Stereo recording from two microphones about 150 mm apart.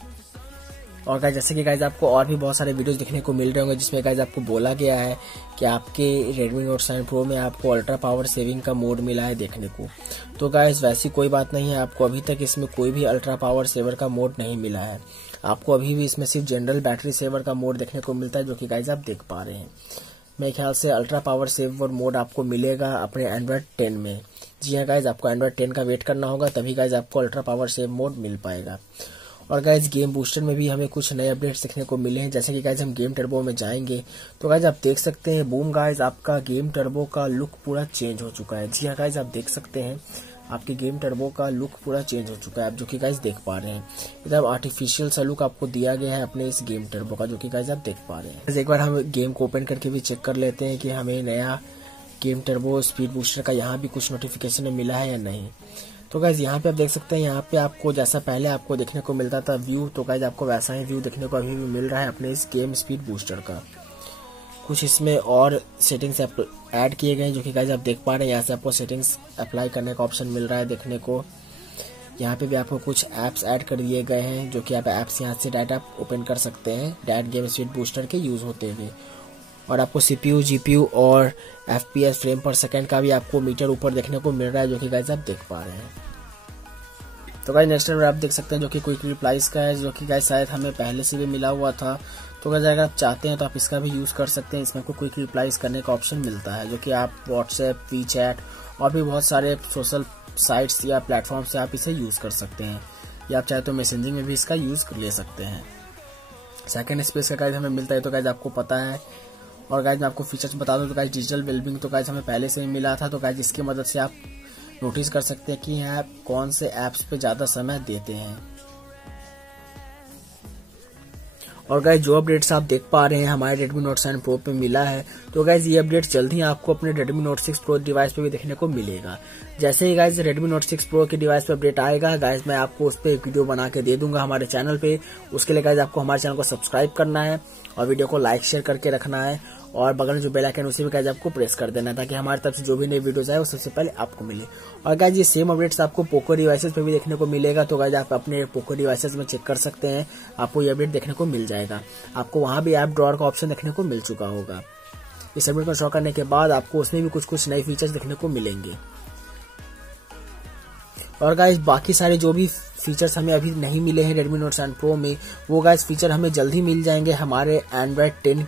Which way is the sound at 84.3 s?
30° right (ahead or behind).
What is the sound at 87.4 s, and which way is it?
Speech, 20° right (ahead or behind).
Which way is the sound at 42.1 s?
25° right (ahead or behind).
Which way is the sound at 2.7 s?
35° right (ahead or behind).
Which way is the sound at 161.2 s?
25° right (ahead or behind).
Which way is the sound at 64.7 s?
45° right (ahead or behind).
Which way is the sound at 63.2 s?
30° right (ahead or behind).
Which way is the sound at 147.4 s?
20° right (ahead or behind).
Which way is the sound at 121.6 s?
15° right (ahead or behind).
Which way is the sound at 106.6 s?
20° right (ahead or behind).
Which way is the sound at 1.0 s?
15° right (ahead or behind).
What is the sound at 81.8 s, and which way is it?
Speech, 45° right (ahead or behind).